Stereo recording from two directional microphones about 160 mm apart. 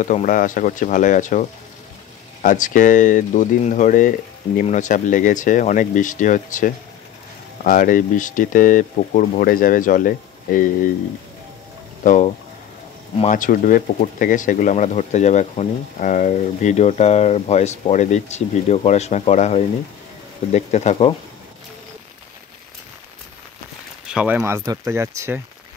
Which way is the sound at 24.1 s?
10° right (ahead or behind).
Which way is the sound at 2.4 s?
55° left (ahead or behind).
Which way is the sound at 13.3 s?
55° left (ahead or behind).